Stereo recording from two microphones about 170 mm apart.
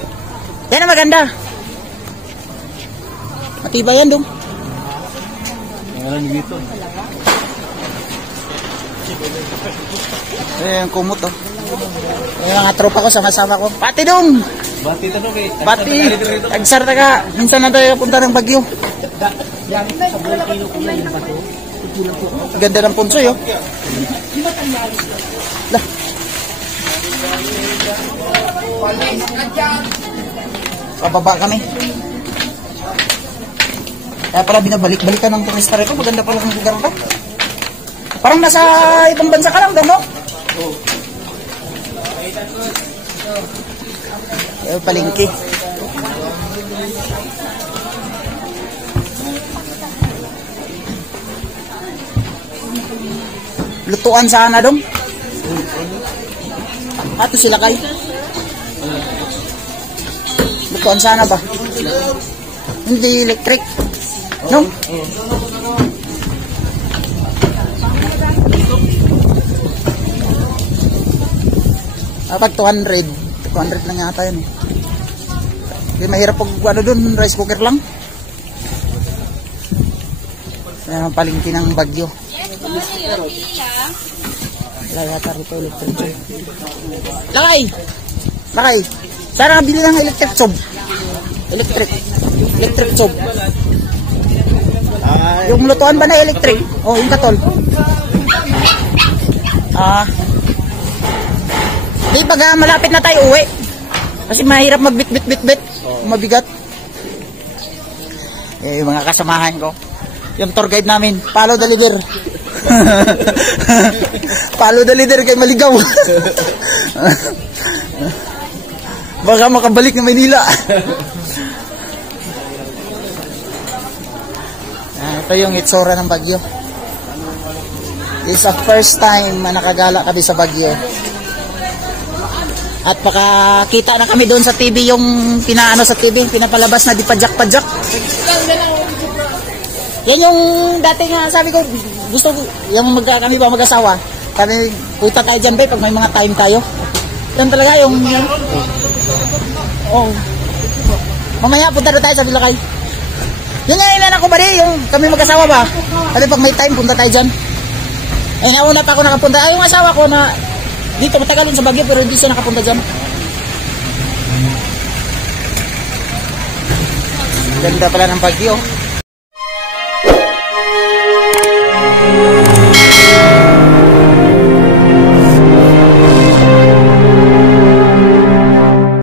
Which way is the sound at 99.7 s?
10° left (ahead or behind).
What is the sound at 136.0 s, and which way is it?
Speech, 30° left (ahead or behind).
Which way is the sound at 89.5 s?
15° left (ahead or behind).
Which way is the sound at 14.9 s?
40° left (ahead or behind).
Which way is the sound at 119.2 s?
10° left (ahead or behind).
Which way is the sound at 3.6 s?
35° left (ahead or behind).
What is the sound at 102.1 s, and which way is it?
A man's voice, 25° left (ahead or behind).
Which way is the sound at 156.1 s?
20° left (ahead or behind).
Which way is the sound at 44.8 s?
15° left (ahead or behind).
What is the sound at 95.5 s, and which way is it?
A man's voice, 10° left (ahead or behind).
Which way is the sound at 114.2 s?
20° left (ahead or behind).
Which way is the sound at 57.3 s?
30° left (ahead or behind).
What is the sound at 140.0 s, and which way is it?
Speech, 30° left (ahead or behind).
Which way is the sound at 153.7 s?
15° left (ahead or behind).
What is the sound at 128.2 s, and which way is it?
A woman's voice, 25° left (ahead or behind).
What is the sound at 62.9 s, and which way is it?
Speech, 20° left (ahead or behind).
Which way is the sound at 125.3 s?
10° left (ahead or behind).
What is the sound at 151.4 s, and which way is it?
A man's voice, 25° left (ahead or behind).